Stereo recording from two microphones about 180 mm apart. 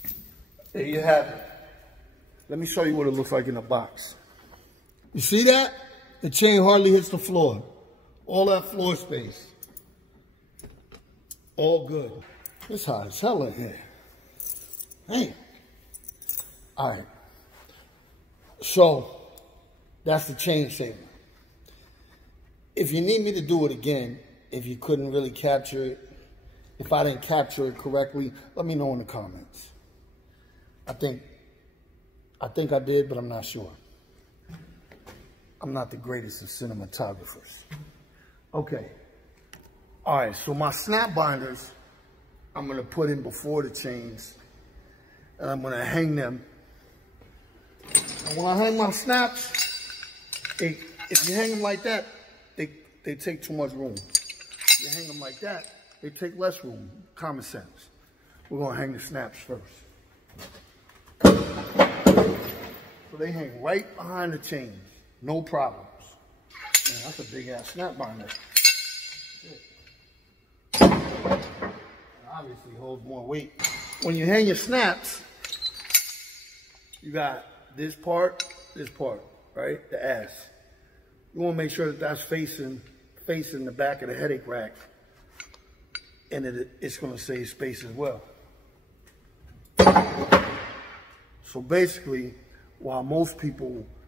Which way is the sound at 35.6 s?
10° left (ahead or behind).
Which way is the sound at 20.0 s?
35° left (ahead or behind).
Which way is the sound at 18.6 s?
35° left (ahead or behind).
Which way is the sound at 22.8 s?
35° left (ahead or behind).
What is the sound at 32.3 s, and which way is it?
A man's voice, 30° left (ahead or behind).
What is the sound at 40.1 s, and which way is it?
A man's voice, 10° right (ahead or behind).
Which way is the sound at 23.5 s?
35° left (ahead or behind).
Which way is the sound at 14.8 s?
35° left (ahead or behind).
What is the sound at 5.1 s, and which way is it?
A man's voice, 35° left (ahead or behind).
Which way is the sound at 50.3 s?
10° left (ahead or behind).